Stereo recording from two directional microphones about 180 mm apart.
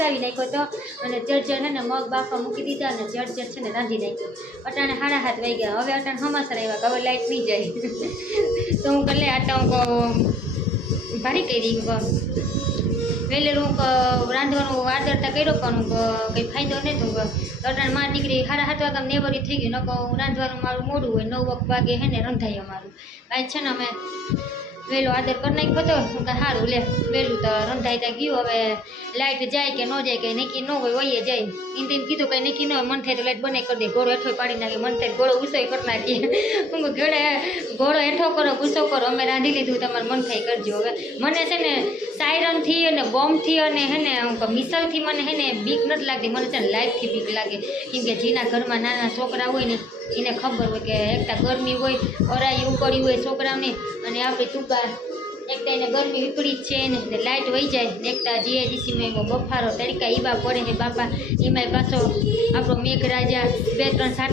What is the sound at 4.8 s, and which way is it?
A woman's voice, 5° right (ahead or behind).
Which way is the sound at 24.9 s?
Centre (ahead or behind).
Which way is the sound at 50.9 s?
5° right (ahead or behind).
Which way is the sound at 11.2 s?
5° right (ahead or behind).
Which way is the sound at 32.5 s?
50° left (ahead or behind).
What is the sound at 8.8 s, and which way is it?
Speech, 5° right (ahead or behind).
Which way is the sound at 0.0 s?
10° right (ahead or behind).